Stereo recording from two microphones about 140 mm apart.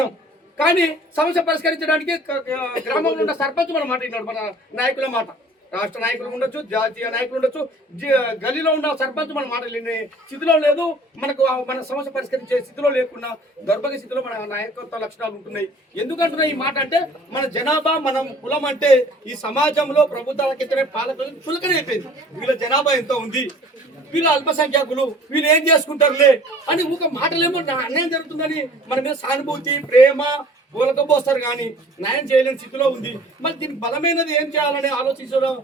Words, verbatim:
కానీ సమస్య పరిష్కరించడానికి గ్రామంలో ఉన్న సర్పంచ్ మన మాట విన్నాడు, మన నాయకుల మాట. రాష్ట్ర నాయకులు ఉండొచ్చు, జాతీయ నాయకులు ఉండొచ్చు, గలీలో ఉన్న సర్పంచ్ మన మాట లేని స్థితిలో లేదు. మనకు మన సమస్య పరిష్కరించే స్థితిలో లేకుండా దౌర్భాగ్య స్థితిలో మన నాయకత్వ లక్షణాలు ఉంటున్నాయి. ఎందుకంటున్నా ఈ మాట అంటే మన జనాభా, మనం కులం అంటే ఈ సమాజంలో ప్రభుత్వాలకు ఇతర పాలకులకు చులకన అయిపోయింది. వీళ్ళ జనాభా ఎంత ఉంది, వీళ్ళ అల్పసంఖ్యాకులు, వీళ్ళు ఏం చేసుకుంటారులే అని ఒక మాటలేమో అన్యాయం జరుగుతుందని మన మీద సానుభూతి, ప్రేమ ఊలకపోస్తారు కానీ న్యాయం చేయలేని స్థితిలో ఉంది. మరి దీనికి బలమైనది ఏం చేయాలని ఆలోచించడం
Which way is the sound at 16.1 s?
25° left (ahead or behind).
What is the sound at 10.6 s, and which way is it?
Speech, 15° left (ahead or behind).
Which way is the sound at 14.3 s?
15° left (ahead or behind).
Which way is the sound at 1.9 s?
10° left (ahead or behind).